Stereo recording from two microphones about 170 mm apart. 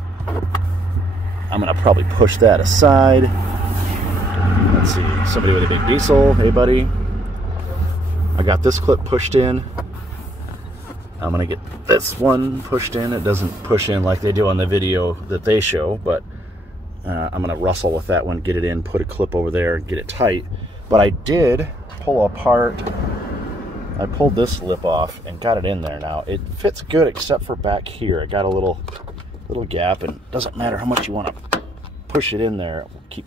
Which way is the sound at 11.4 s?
20° right (ahead or behind).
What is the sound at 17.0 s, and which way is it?
Speech, 10° right (ahead or behind).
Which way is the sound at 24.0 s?
25° right (ahead or behind).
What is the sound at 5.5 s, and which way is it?
Speech, 25° right (ahead or behind).